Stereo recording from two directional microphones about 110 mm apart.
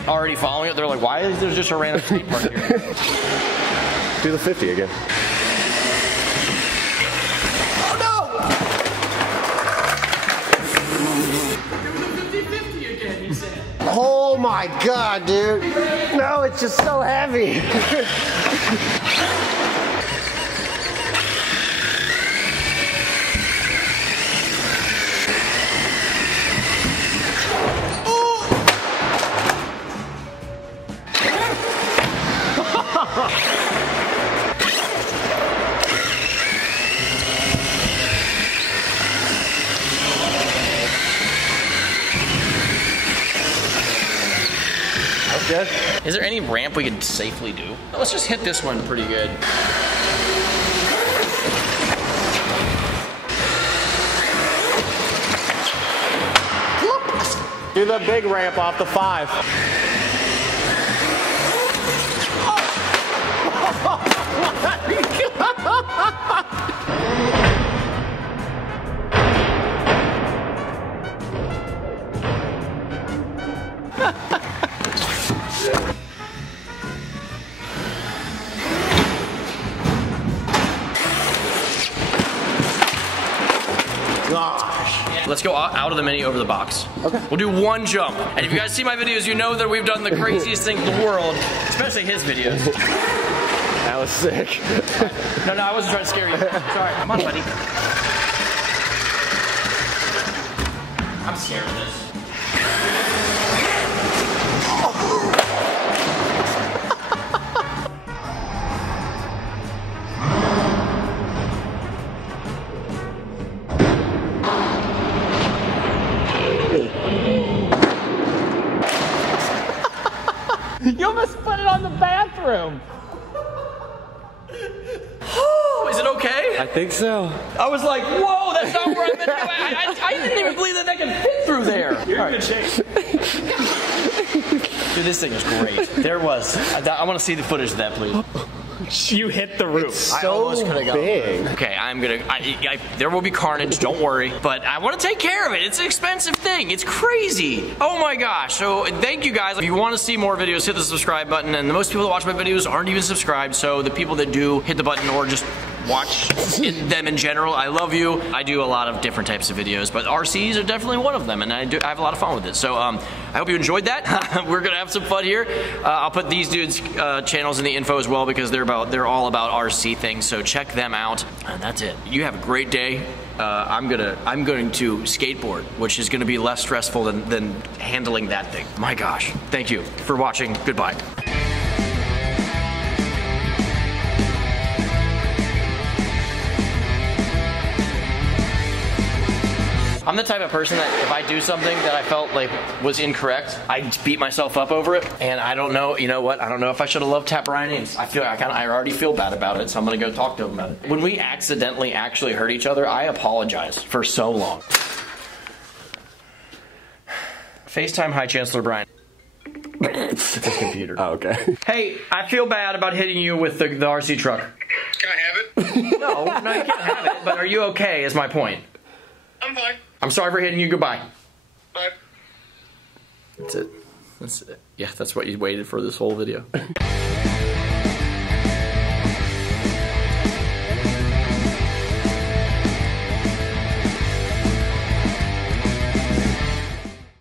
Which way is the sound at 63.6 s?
Centre (ahead or behind).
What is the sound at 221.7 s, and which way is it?
Speech, 20° left (ahead or behind).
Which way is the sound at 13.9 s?
10° right (ahead or behind).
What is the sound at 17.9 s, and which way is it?
Zipper, centre (ahead or behind).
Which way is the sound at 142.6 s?
Centre (ahead or behind).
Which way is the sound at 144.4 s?
Centre (ahead or behind).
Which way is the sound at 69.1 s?
5° right (ahead or behind).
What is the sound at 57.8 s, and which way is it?
Speech, 10° left (ahead or behind).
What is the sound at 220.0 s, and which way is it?
Speech, 20° right (ahead or behind).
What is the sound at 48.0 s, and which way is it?
Speech, 5° left (ahead or behind).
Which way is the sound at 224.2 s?
20° right (ahead or behind).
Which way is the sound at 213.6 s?
15° right (ahead or behind).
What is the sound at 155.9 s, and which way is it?
Speech, 10° right (ahead or behind).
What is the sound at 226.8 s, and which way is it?
Music, centre (ahead or behind).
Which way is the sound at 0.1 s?
25° left (ahead or behind).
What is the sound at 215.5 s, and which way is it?
Speech, 15° right (ahead or behind).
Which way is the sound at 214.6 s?
10° left (ahead or behind).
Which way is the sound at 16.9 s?
15° right (ahead or behind).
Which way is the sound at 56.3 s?
5° right (ahead or behind).